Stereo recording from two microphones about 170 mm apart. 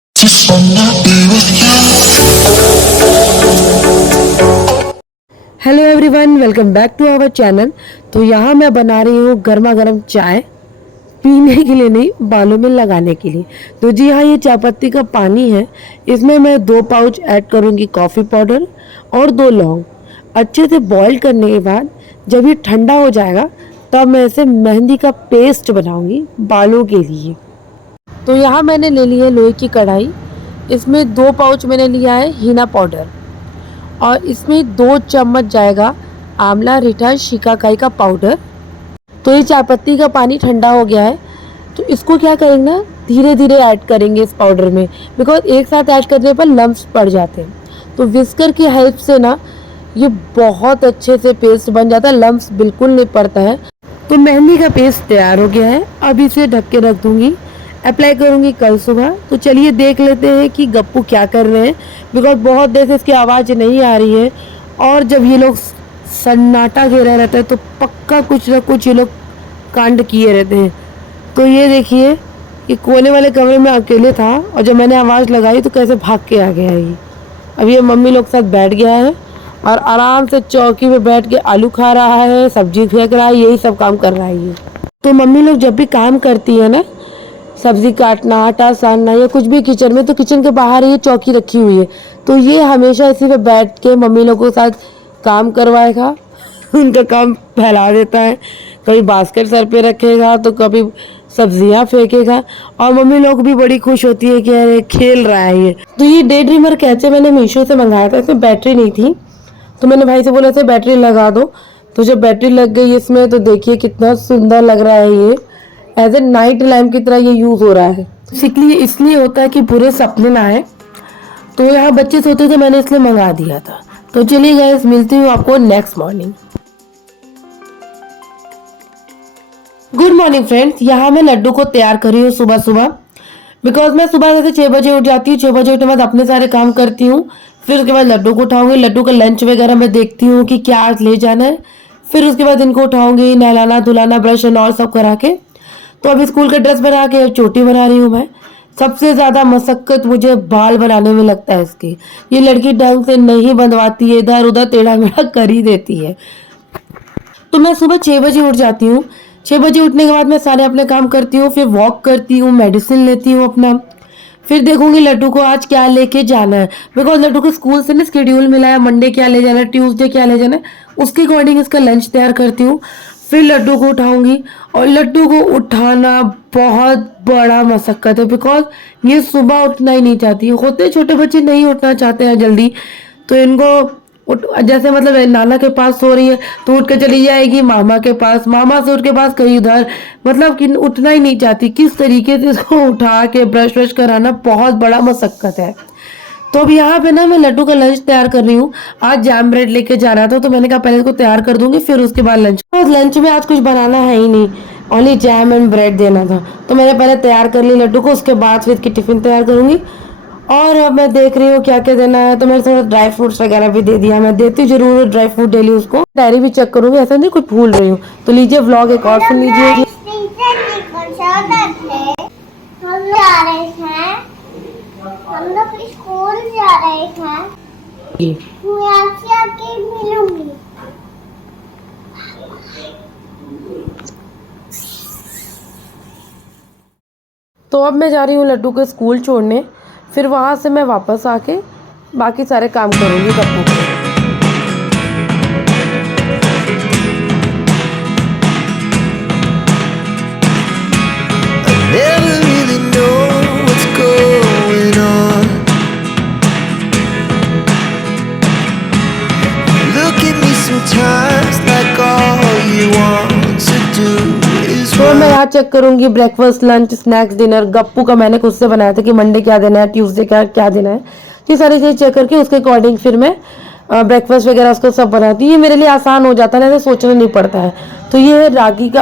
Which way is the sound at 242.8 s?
Centre (ahead or behind).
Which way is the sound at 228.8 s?
20° right (ahead or behind).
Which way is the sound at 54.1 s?
60° left (ahead or behind).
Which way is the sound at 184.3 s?
55° left (ahead or behind).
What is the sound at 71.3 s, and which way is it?
A man's voice, 50° left (ahead or behind).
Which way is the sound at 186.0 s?
55° left (ahead or behind).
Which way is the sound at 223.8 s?
20° right (ahead or behind).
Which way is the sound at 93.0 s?
25° left (ahead or behind).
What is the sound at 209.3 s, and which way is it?
A man's voice, 45° left (ahead or behind).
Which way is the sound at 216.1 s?
25° left (ahead or behind).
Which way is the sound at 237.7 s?
25° left (ahead or behind).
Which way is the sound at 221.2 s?
15° right (ahead or behind).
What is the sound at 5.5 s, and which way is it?
Speech, 60° left (ahead or behind).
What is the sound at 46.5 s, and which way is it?
Speech, 25° left (ahead or behind).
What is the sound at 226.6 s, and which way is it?
A child's voice, 20° right (ahead or behind).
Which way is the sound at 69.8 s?
60° left (ahead or behind).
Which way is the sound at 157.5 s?
35° left (ahead or behind).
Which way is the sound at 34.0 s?
30° left (ahead or behind).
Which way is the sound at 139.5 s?
40° left (ahead or behind).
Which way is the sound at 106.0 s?
35° left (ahead or behind).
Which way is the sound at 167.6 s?
65° left (ahead or behind).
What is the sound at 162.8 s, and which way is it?
Speech, 50° left (ahead or behind).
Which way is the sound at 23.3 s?
45° left (ahead or behind).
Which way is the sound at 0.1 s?
Centre (ahead or behind).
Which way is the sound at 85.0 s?
45° left (ahead or behind).